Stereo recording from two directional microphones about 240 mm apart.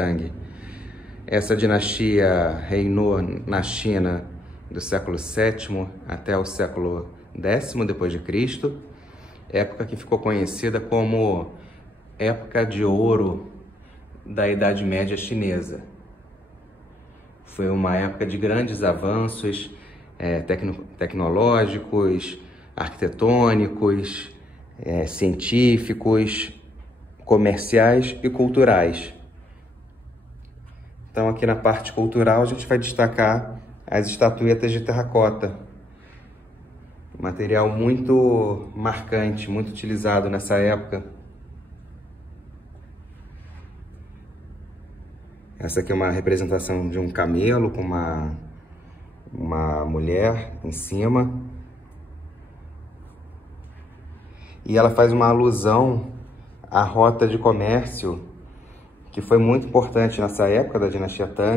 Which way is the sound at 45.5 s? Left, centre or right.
Centre.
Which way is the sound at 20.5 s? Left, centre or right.
Centre.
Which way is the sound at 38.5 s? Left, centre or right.
Centre.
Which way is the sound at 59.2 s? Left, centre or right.
Centre.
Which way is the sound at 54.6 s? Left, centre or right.
Centre.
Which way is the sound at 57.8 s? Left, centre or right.
Centre.